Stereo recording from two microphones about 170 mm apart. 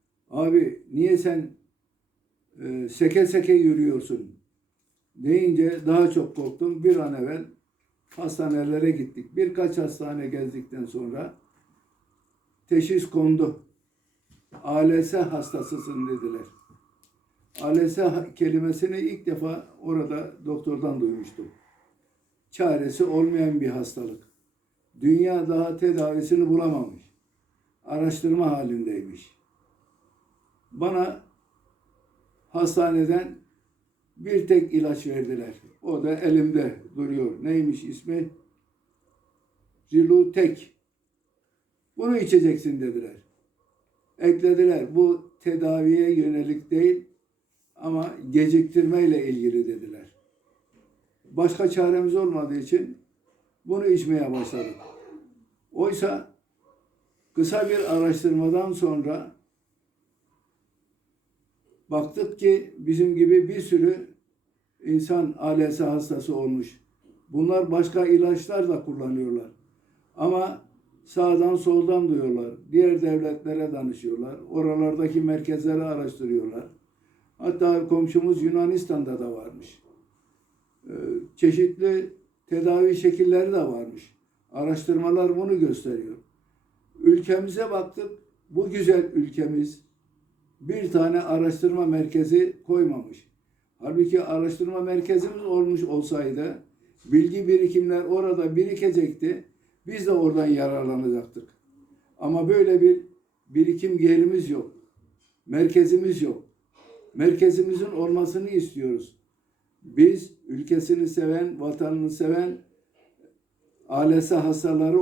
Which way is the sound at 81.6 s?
10° left (ahead or behind).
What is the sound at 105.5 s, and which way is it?
Speech, 15° left (ahead or behind).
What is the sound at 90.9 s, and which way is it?
A man's voice, 15° left (ahead or behind).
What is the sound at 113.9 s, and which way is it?
Speech, 15° left (ahead or behind).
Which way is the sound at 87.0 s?
15° left (ahead or behind).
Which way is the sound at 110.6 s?
15° left (ahead or behind).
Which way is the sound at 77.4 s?
15° left (ahead or behind).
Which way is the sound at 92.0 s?
15° left (ahead or behind).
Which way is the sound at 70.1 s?
10° left (ahead or behind).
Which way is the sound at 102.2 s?
10° left (ahead or behind).